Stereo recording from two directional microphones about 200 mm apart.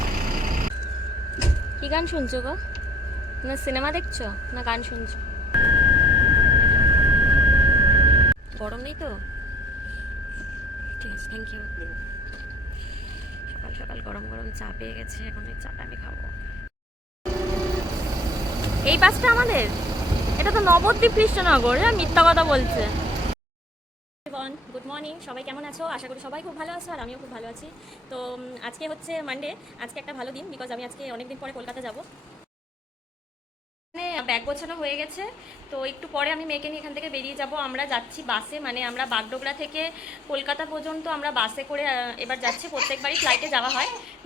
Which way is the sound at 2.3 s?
15° right (ahead or behind).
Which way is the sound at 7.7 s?
20° right (ahead or behind).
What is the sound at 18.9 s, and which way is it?
Speech, 5° right (ahead or behind).